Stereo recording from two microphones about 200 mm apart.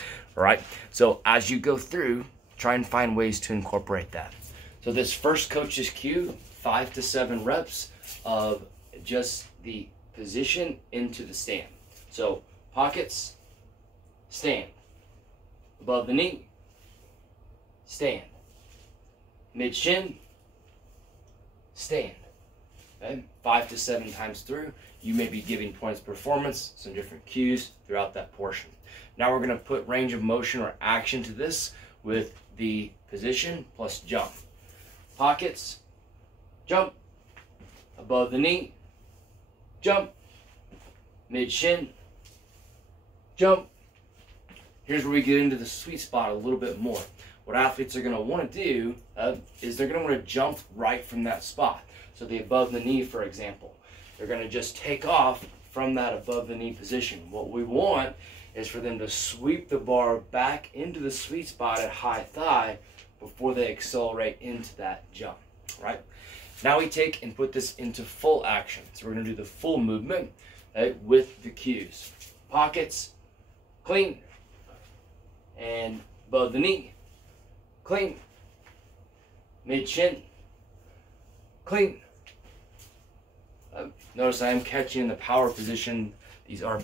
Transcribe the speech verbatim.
All right, so as you go through, try and find ways to incorporate that. So this first coach's cue, five to seven reps of just the position into the stand. So pockets, stand, above the knee, stand, mid shin, stand. Okay? Five to seven times through, you may be giving points of performance, some different cues throughout that portion. Now we're going to put range of motion or action to this with the position plus jump. Pockets, jump, above the knee, jump, mid shin, jump. Here's where we get into the sweet spot a little bit more. What athletes are going to want to do uh, is they're going to want to jump right from that spot. So the above the knee, for example, they're going to just take off from that above the knee position. What we want is for them to sweep the bar back into the sweet spot at high thigh before they accelerate into that jump, right? Now we take and put this into full action. So we're going to do the full movement right, with the cues. Pockets, clean, and above the knee, clean, mid shin, clean. Uh, notice I am catching in the power position. These are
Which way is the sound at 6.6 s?
10° left (ahead or behind).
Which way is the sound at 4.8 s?
25° left (ahead or behind).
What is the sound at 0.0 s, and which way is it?
Speech, 10° left (ahead or behind).